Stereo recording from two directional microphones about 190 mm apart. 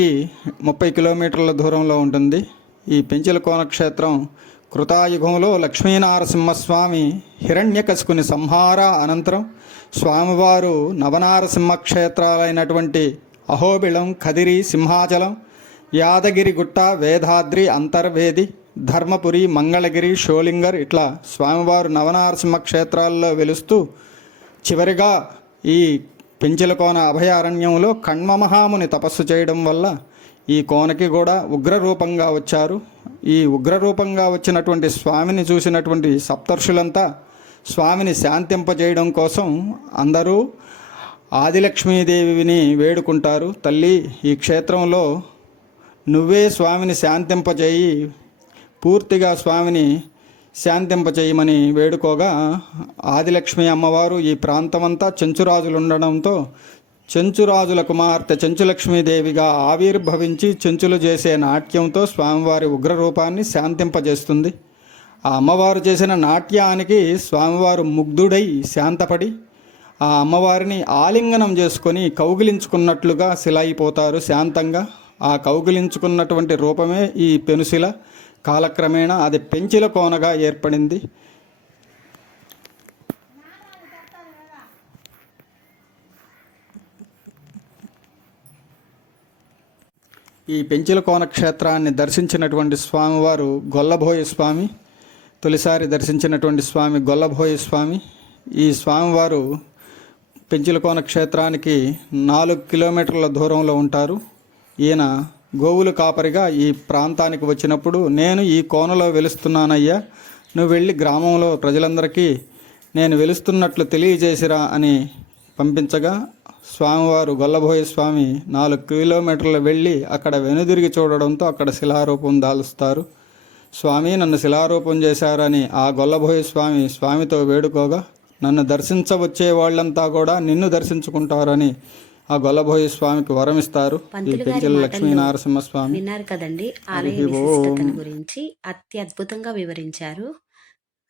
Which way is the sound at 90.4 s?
30° left (ahead or behind).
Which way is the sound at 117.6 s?
35° left (ahead or behind).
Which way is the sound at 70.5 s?
40° left (ahead or behind).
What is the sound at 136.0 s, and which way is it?
Speech, 5° right (ahead or behind).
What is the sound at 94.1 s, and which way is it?
Speech, 40° left (ahead or behind).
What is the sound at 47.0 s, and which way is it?
A man's voice, 45° left (ahead or behind).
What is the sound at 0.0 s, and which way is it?
A man's voice, 45° left (ahead or behind).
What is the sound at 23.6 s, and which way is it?
Speech, 40° left (ahead or behind).